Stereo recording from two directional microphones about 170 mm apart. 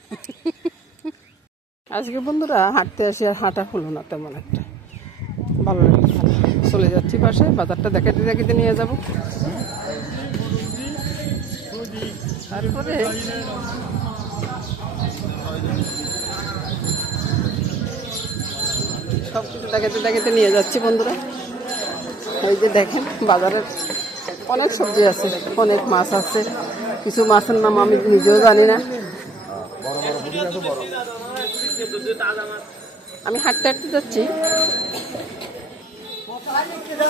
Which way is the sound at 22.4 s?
30° left (ahead or behind).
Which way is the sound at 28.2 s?
25° left (ahead or behind).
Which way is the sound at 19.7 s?
Centre (ahead or behind).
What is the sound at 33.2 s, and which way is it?
Speech, 10° left (ahead or behind).